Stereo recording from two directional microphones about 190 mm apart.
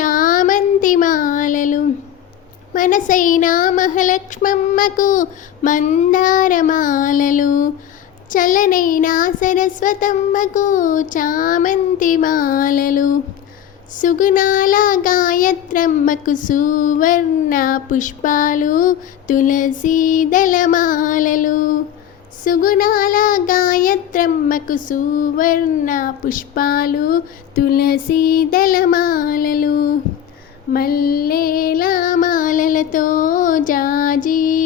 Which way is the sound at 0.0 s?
45° left (ahead or behind).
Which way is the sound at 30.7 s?
50° left (ahead or behind).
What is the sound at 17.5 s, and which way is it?
Child singing, 50° left (ahead or behind).